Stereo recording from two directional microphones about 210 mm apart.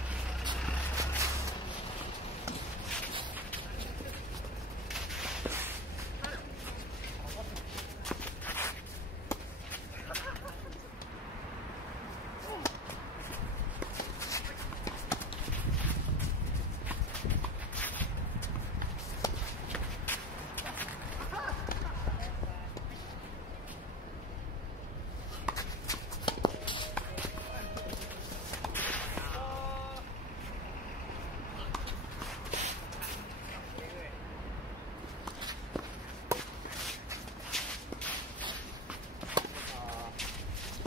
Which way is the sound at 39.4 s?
20° right (ahead or behind).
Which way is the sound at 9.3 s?
10° left (ahead or behind).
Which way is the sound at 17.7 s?
10° left (ahead or behind).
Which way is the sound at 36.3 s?
15° right (ahead or behind).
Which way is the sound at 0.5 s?
15° right (ahead or behind).